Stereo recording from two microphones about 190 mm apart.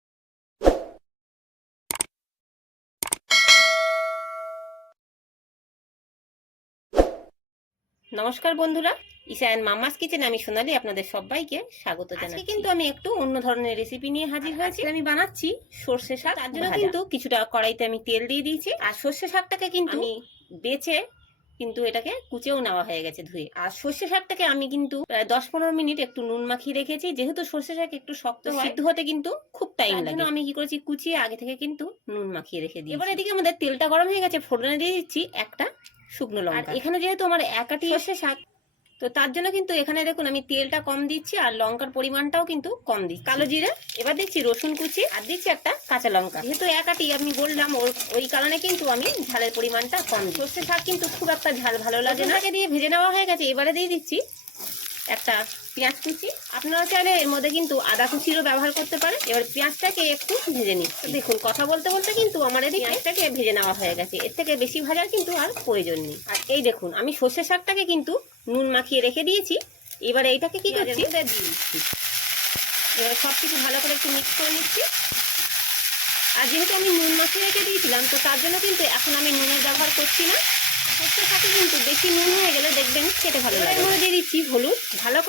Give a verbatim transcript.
নমস্কার বন্ধুরা, ইশান মাম্মাস কিচেনে আমি সোনালি আপনাদের সবাইকে স্বাগত জানাচ্ছি। আজকে কিন্তু আমি একটু অন্য ধরনের রেসিপি নিয়ে হাজির হয়েছি। আমি বানাচ্ছি সর্ষে শাক। তার জন্য কিন্তু কিছুটা কড়াইতে আমি তেল দিয়ে দিয়েছি। আর সর্ষে শাকটাকে কিন্তু আমি বেছে কিন্তু এটাকে কুচেও নেওয়া হয়ে গেছে ধুয়ে। আর সর্ষে শাকটাকে আমি কিন্তু প্রায় দশ পনেরো মিনিট একটু নুন মাখিয়ে রেখেছি, যেহেতু সর্ষে শাক একটু শক্ত সিদ্ধ হতে কিন্তু খুব টাইম লাগে। আমি কি করেছি, কুচিয়ে আগে থেকে কিন্তু নুন মাখিয়ে রেখে দিই। এবার এদিকে আমাদের তেলটা গরম হয়ে গেছে, ফোড়নে দিয়ে দিচ্ছি একটা শুকনো লঙ্কা। এখানে যেহেতু আমার একাটি সর্ষে শাক, তো তার জন্য কিন্তু এখানে দেখুন আমি তেলটা কম দিচ্ছি আর লঙ্কার পরিমাণটাও কিন্তু কম দিচ্ছি। কালো জিরে, এবার দিচ্ছি রসুন কুচি আর দিচ্ছি একটা কাঁচা লঙ্কা। যেহেতু একাটি আমি বললাম ওই কারণে কিন্তু আমি ঝালের পরিমাণটা কম দিই। সর্ষে শাক কিন্তু খুব একটা ঝাল ভালো লাগে না। দিয়ে ভেজে নেওয়া হয়ে গেছে, এবারে দিয়ে দিচ্ছি একটা পেঁয়াজ কুচি। আপনারা চাইলে এর মধ্যে কিন্তু আদা কুচিরও ব্যবহার করতে পারে। এবার পেঁয়াজটাকে একটু ভেজে নিচ্ছি। দেখুন কথা বলতে বলতে কিন্তু আমার এই পেঁয়াজটাকে ভেজে নেওয়া হয়ে গেছে। এর থেকে বেশি ভাজার কিন্তু আর প্রয়োজন নেই। আর এই দেখুন আমি সর্ষে শাকটাকে কিন্তু নুন মাখিয়ে রেখে দিয়েছি। এবার এইটাকে কি করছি, দিয়ে দিচ্ছি। এবার সব কিছু ভালো করে একটু মিক্স করে নিচ্ছি। আর যেহেতু আমি নুন মাখিয়ে রেখে দিয়েছিলাম, তো তার জন্য কিন্তু এখন আমি নুনের ব্যবহার করছি না। সর্ষে শাকে কিন্তু বেশি নুন হয়ে গেলে দেখবেন খেতে ভালো লাগে। এর মধ্যে দিয়ে দিচ্ছি হলুদ। ভালো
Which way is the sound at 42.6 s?
40° left (ahead or behind).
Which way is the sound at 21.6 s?
40° left (ahead or behind).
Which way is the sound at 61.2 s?
40° left (ahead or behind).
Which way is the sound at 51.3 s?
40° left (ahead or behind).